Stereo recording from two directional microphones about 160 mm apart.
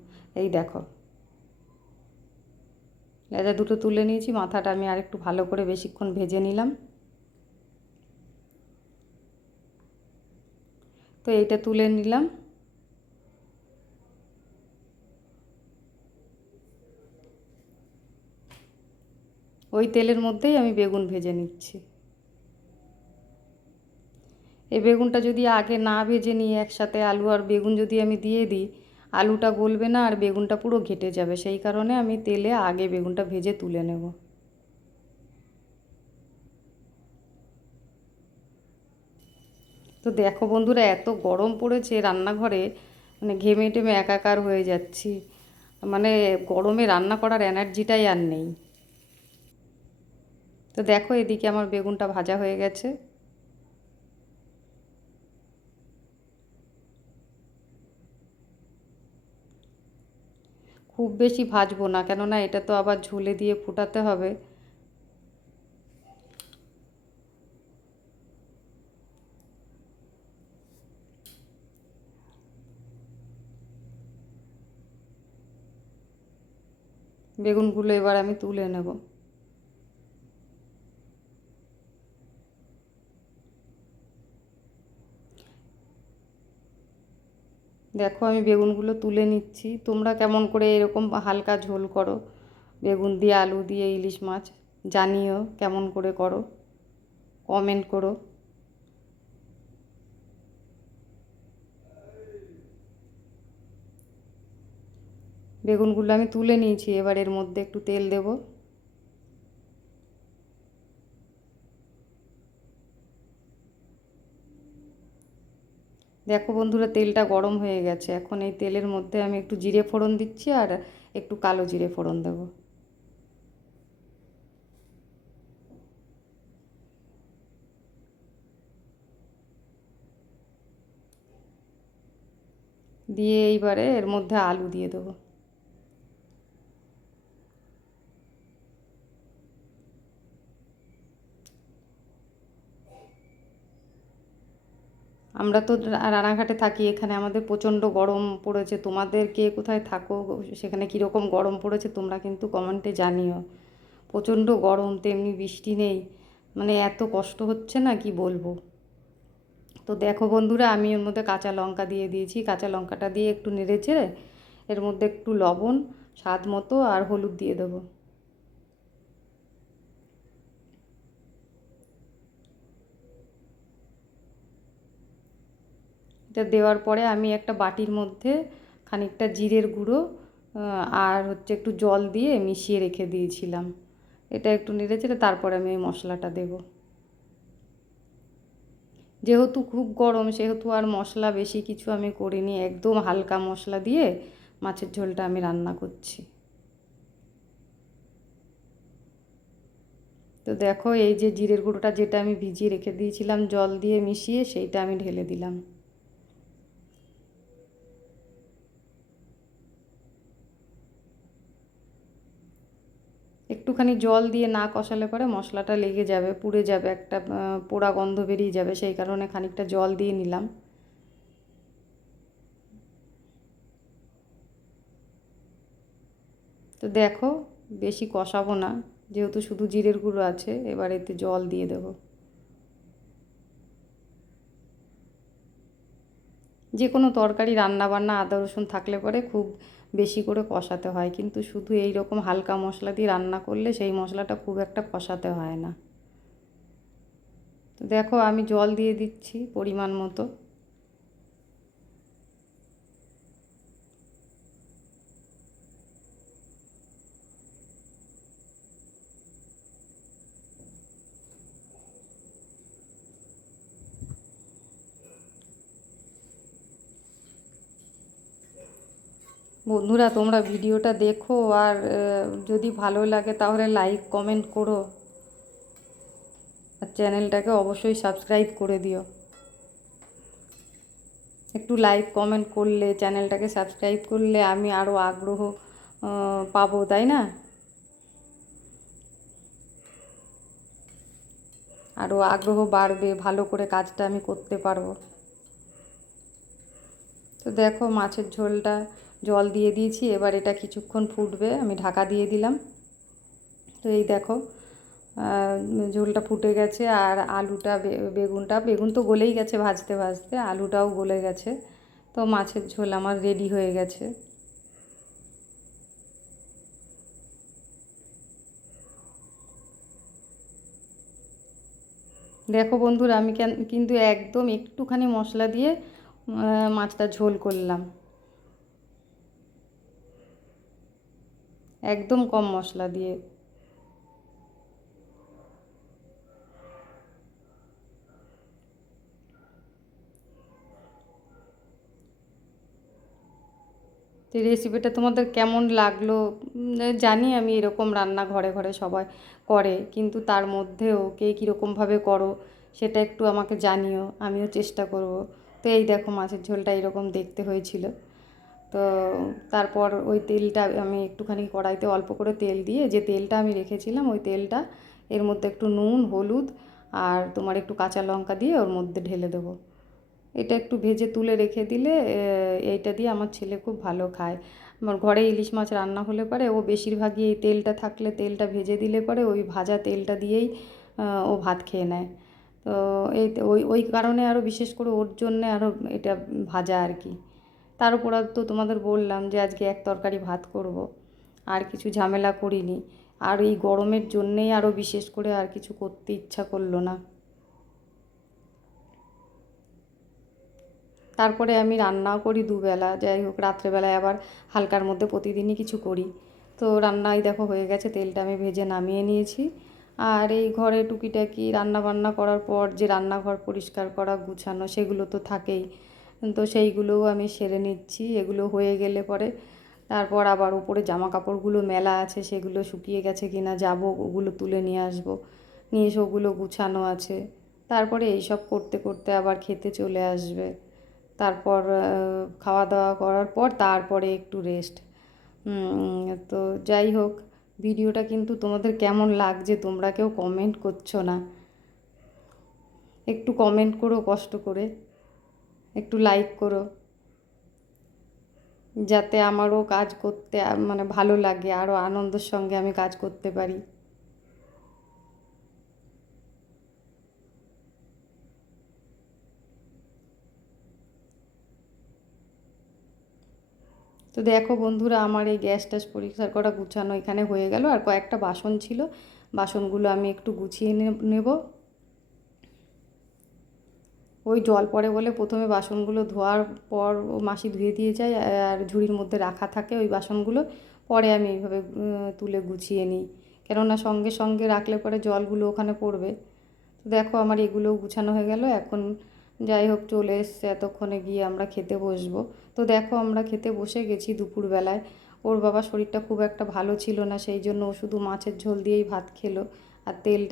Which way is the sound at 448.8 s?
25° left (ahead or behind).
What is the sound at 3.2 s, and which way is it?
A woman's voice, 10° left (ahead or behind).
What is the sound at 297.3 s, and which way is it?
A woman's voice, 20° left (ahead or behind).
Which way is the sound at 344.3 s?
5° left (ahead or behind).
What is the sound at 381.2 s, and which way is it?
A woman's voice, 15° left (ahead or behind).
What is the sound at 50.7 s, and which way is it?
A woman's voice, 5° left (ahead or behind).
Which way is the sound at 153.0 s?
20° left (ahead or behind).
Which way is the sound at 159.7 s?
5° left (ahead or behind).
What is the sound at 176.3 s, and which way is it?
A woman's voice, 10° left (ahead or behind).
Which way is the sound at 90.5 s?
25° left (ahead or behind).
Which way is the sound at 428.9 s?
25° left (ahead or behind).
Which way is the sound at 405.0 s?
20° left (ahead or behind).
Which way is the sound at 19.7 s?
5° left (ahead or behind).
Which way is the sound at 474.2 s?
15° left (ahead or behind).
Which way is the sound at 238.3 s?
5° left (ahead or behind).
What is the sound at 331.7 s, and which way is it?
A woman's voice, 10° left (ahead or behind).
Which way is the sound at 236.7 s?
10° left (ahead or behind).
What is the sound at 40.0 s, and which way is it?
A woman's voice, 10° left (ahead or behind).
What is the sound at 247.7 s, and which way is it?
A woman's voice, 10° left (ahead or behind).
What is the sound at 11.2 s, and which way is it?
A woman's voice, 10° left (ahead or behind).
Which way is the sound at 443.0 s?
25° left (ahead or behind).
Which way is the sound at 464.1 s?
20° left (ahead or behind).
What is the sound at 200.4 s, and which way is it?
Speech, 10° left (ahead or behind).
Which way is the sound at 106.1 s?
20° left (ahead or behind).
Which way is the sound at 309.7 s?
15° left (ahead or behind).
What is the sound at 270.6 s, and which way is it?
Speech, 20° left (ahead or behind).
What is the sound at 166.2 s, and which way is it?
A woman's voice, 20° left (ahead or behind).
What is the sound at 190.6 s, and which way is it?
Speech, 10° left (ahead or behind).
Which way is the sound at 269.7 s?
10° left (ahead or behind).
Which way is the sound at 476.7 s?
15° left (ahead or behind).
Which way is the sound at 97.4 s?
10° left (ahead or behind).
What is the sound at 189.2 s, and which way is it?
A woman's voice, 10° left (ahead or behind).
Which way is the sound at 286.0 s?
15° left (ahead or behind).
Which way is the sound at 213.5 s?
10° left (ahead or behind).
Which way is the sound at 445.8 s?
25° left (ahead or behind).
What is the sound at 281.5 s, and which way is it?
A woman's voice, 15° left (ahead or behind).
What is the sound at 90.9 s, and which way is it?
Speech, 15° left (ahead or behind).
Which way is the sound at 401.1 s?
20° left (ahead or behind).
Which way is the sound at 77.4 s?
5° left (ahead or behind).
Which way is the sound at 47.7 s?
5° left (ahead or behind).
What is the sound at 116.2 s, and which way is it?
Speech, 10° left (ahead or behind).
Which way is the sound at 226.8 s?
10° left (ahead or behind).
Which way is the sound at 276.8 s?
10° left (ahead or behind).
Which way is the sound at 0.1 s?
10° left (ahead or behind).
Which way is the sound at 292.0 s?
15° left (ahead or behind).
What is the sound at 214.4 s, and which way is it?
Speech, 10° left (ahead or behind).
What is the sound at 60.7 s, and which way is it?
A woman's voice, 10° left (ahead or behind).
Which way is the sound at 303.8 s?
15° left (ahead or behind).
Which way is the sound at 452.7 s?
25° left (ahead or behind).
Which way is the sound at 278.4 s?
25° left (ahead or behind).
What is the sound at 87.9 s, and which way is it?
Speech, 15° left (ahead or behind).